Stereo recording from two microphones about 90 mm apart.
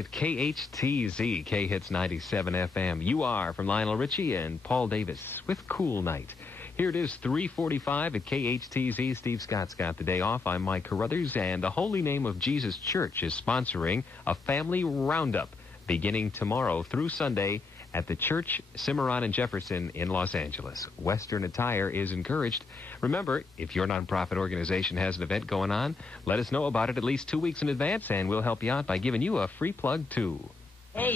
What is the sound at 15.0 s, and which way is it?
Speech, 5° left (ahead or behind).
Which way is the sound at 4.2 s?
25° left (ahead or behind).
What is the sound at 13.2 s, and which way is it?
Speech, 15° left (ahead or behind).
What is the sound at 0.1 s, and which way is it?
Speech, 5° left (ahead or behind).